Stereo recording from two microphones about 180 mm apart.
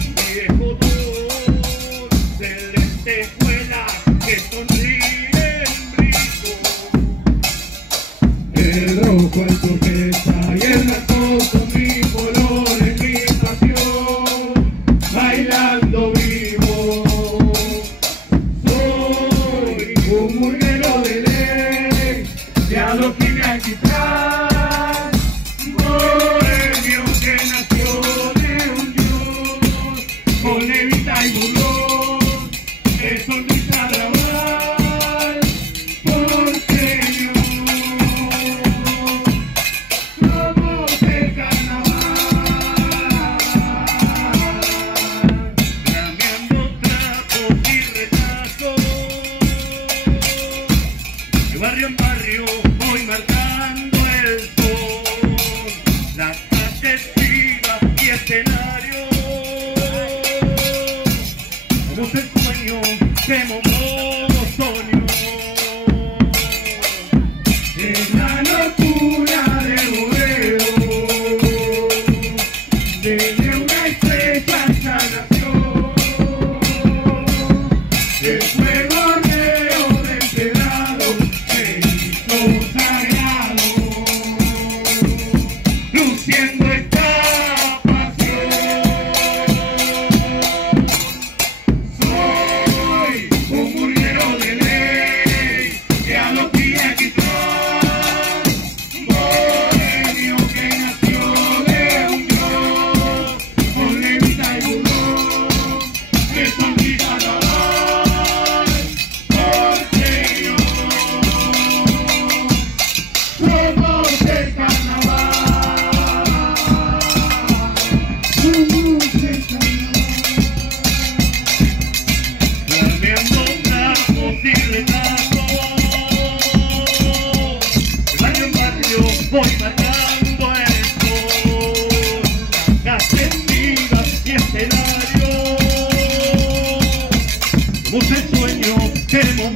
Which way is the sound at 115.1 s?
40° right (ahead or behind).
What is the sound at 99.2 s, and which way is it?
Music, 70° right (ahead or behind).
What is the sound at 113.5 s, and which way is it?
Music, 50° right (ahead or behind).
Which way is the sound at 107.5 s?
50° right (ahead or behind).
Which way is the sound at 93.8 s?
65° right (ahead or behind).